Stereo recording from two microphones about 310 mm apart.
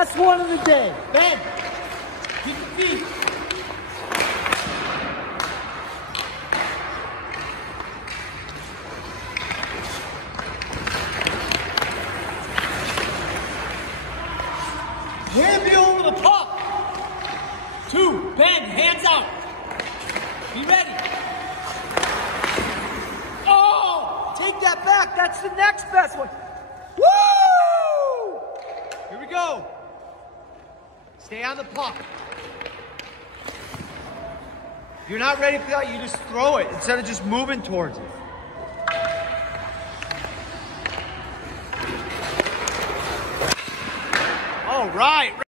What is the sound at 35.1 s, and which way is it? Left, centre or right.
A man's voice, centre.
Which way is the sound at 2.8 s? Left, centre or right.
Centre.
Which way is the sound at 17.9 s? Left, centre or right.
Centre.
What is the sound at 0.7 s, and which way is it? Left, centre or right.
Speech, centre.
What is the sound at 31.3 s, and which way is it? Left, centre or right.
A man's voice, centre.